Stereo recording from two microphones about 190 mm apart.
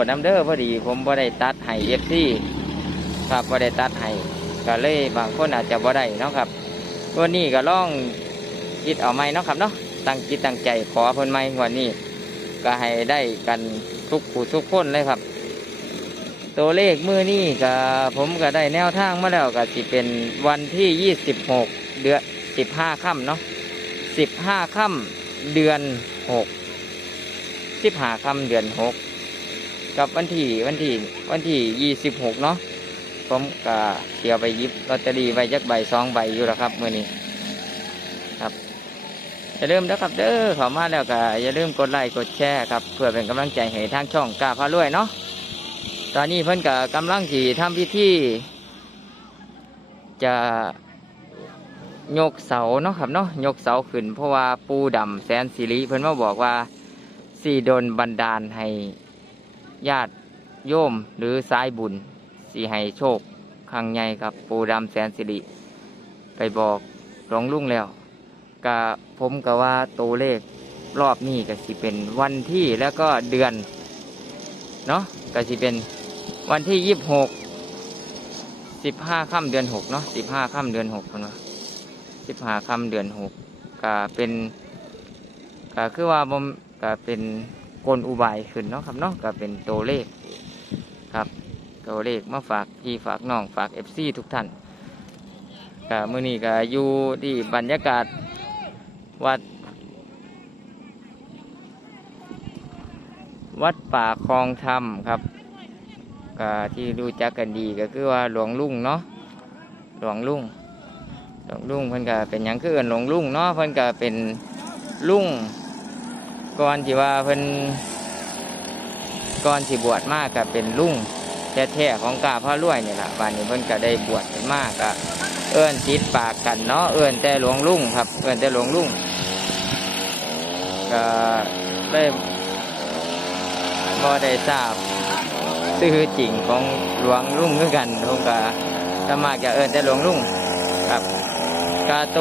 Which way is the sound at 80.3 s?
Centre (ahead or behind).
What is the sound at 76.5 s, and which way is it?
Speech, 5° right (ahead or behind).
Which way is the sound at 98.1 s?
55° left (ahead or behind).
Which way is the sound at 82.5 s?
5° left (ahead or behind).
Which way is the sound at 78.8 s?
Centre (ahead or behind).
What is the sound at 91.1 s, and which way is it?
Speech, centre (ahead or behind).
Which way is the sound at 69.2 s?
15° right (ahead or behind).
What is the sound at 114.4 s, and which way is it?
Vehicle, 10° left (ahead or behind).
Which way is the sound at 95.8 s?
Centre (ahead or behind).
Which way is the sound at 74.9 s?
5° right (ahead or behind).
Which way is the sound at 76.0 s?
30° right (ahead or behind).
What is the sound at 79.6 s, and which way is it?
Speech, 30° right (ahead or behind).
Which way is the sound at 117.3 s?
10° left (ahead or behind).